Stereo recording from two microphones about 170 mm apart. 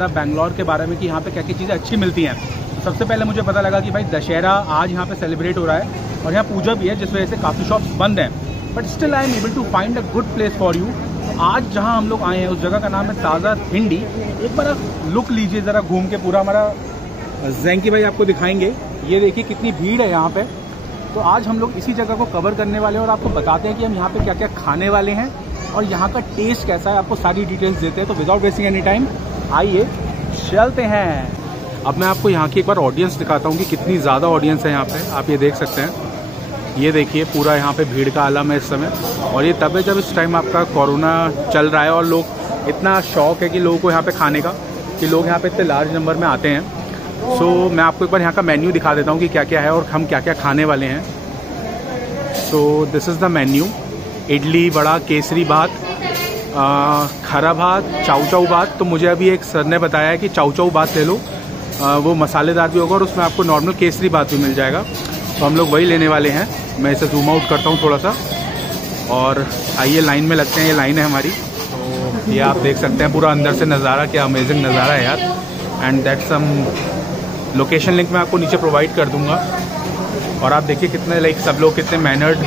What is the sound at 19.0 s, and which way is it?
Speech, 35° right (ahead or behind).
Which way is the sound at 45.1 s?
10° right (ahead or behind).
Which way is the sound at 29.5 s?
25° right (ahead or behind).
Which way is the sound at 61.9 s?
5° right (ahead or behind).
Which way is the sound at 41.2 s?
Centre (ahead or behind).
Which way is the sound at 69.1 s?
Centre (ahead or behind).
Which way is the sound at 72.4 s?
Centre (ahead or behind).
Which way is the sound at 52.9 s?
Centre (ahead or behind).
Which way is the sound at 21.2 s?
30° right (ahead or behind).